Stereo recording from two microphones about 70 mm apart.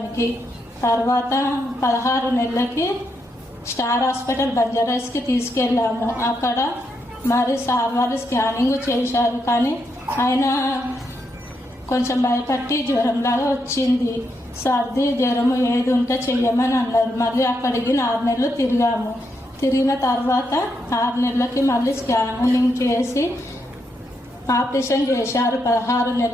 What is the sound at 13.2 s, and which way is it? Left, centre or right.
A woman's voice, left.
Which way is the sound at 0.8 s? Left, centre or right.
Left.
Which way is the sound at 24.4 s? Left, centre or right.
Left.